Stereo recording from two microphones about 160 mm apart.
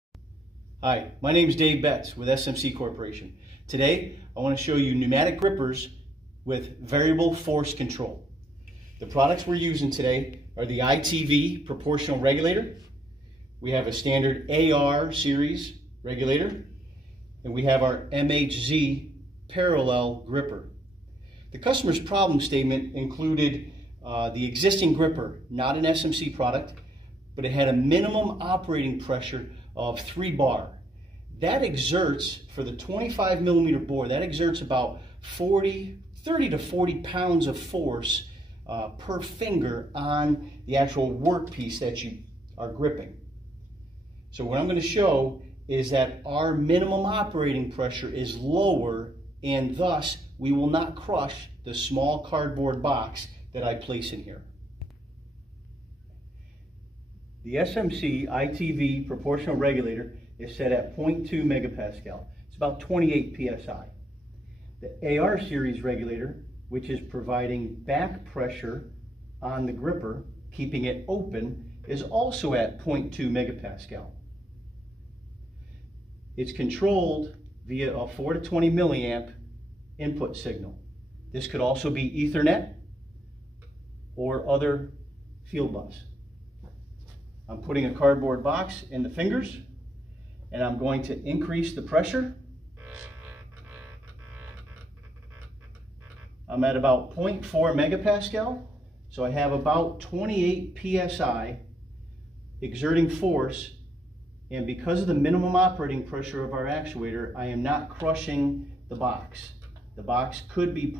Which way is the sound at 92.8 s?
10° right (ahead or behind).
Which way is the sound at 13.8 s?
30° right (ahead or behind).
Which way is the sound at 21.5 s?
30° right (ahead or behind).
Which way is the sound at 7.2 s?
25° right (ahead or behind).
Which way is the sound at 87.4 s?
5° right (ahead or behind).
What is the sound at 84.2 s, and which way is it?
Speech, 5° left (ahead or behind).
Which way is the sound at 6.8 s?
40° right (ahead or behind).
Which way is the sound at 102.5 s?
5° right (ahead or behind).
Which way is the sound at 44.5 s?
30° right (ahead or behind).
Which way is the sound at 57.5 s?
Centre (ahead or behind).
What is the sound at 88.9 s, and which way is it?
Speech, 10° right (ahead or behind).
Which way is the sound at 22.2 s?
30° right (ahead or behind).